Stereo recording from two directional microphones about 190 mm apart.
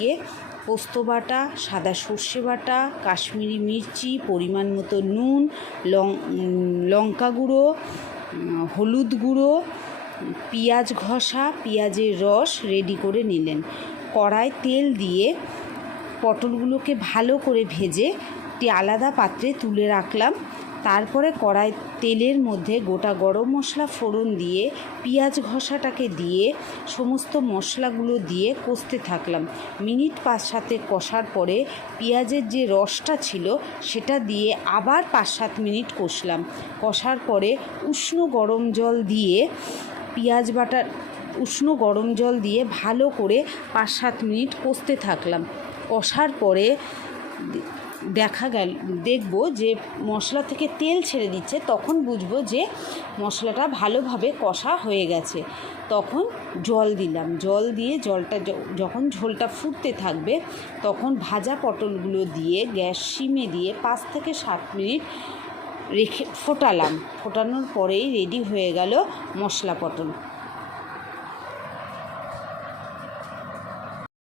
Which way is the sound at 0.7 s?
40° left (ahead or behind).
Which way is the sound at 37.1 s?
35° left (ahead or behind).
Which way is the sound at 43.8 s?
55° left (ahead or behind).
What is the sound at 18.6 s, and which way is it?
Speech, 45° left (ahead or behind).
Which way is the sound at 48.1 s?
45° left (ahead or behind).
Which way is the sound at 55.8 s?
30° left (ahead or behind).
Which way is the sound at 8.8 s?
40° left (ahead or behind).